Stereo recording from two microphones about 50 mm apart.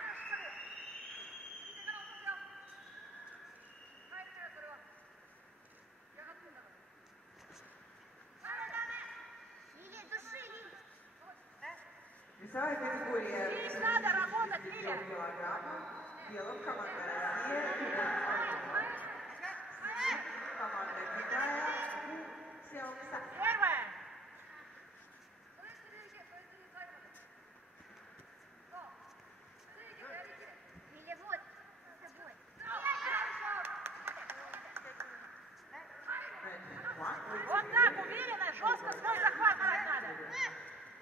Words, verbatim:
Весовая категория здесь надо работать, Лиля. Килограмма. Белым команда России. Команда Китая. Первая. Лиля, вот. С тобой. Вот так, уверенно, жестко свой захват брать надо.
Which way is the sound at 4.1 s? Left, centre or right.
Right.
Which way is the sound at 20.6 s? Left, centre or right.
Left.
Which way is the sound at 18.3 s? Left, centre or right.
Right.